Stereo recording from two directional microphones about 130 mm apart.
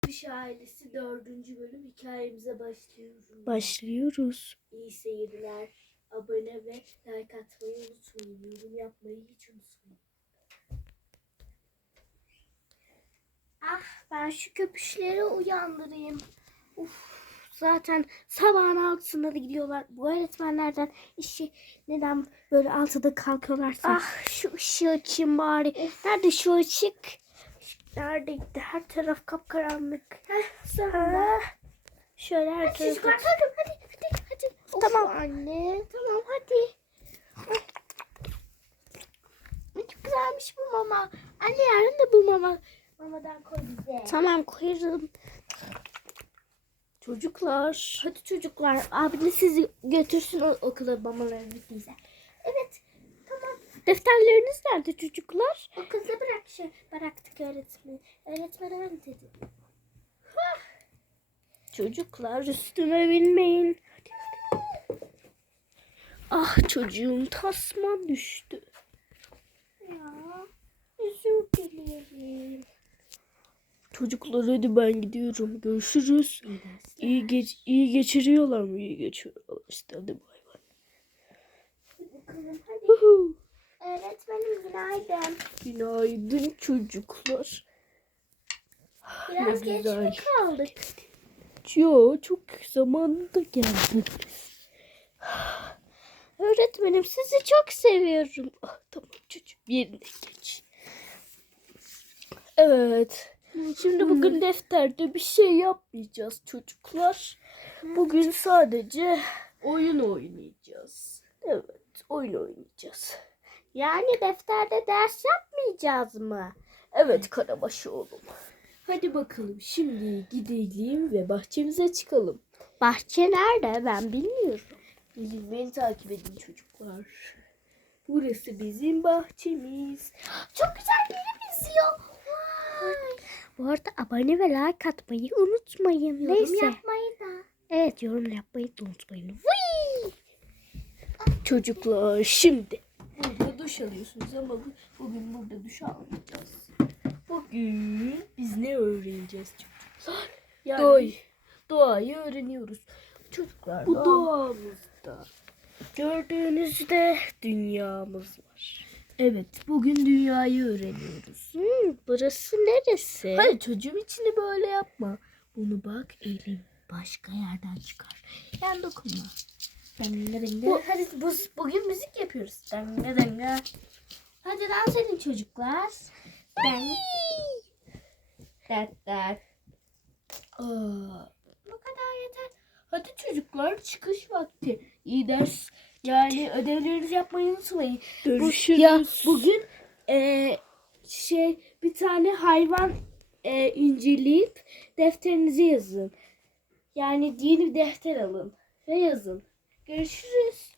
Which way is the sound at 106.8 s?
50° right (ahead or behind).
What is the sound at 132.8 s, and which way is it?
Baby cry, 5° left (ahead or behind).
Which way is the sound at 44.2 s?
50° left (ahead or behind).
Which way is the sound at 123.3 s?
Centre (ahead or behind).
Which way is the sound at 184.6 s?
65° right (ahead or behind).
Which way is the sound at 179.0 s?
35° right (ahead or behind).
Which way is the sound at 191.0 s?
55° right (ahead or behind).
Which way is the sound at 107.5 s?
20° right (ahead or behind).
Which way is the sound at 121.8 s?
25° right (ahead or behind).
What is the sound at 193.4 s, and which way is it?
Speech, 90° right.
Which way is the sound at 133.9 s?
15° left (ahead or behind).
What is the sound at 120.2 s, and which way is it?
Speech, 90° right.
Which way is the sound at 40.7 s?
35° left (ahead or behind).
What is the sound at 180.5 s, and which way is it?
A child's voice, 30° right (ahead or behind).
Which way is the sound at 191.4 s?
75° right (ahead or behind).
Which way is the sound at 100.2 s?
30° left (ahead or behind).